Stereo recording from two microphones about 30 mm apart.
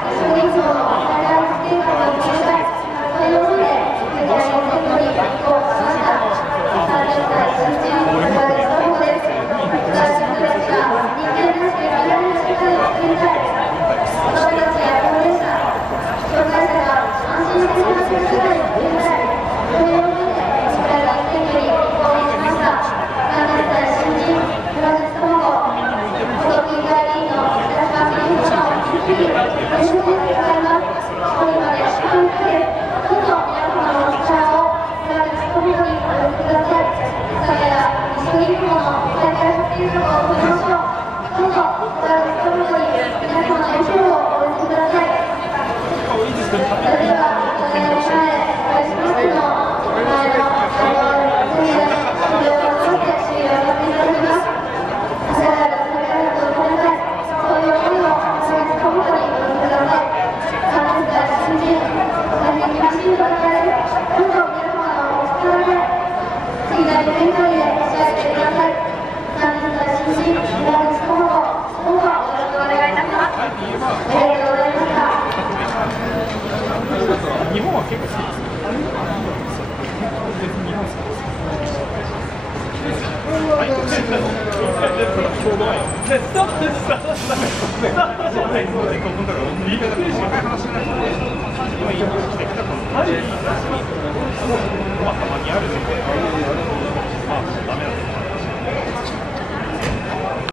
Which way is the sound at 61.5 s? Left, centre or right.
Centre.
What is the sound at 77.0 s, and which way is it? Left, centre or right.
Chatter, left.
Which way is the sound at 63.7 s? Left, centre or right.
Left.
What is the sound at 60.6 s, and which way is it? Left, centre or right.
Chatter, left.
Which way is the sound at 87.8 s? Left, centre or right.
Left.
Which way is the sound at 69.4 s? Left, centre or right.
Centre.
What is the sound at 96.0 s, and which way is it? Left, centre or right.
Speech, left.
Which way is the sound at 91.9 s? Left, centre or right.
Left.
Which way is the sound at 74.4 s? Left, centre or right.
Left.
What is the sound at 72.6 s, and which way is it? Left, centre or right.
Chatter, centre.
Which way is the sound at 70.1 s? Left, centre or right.
Left.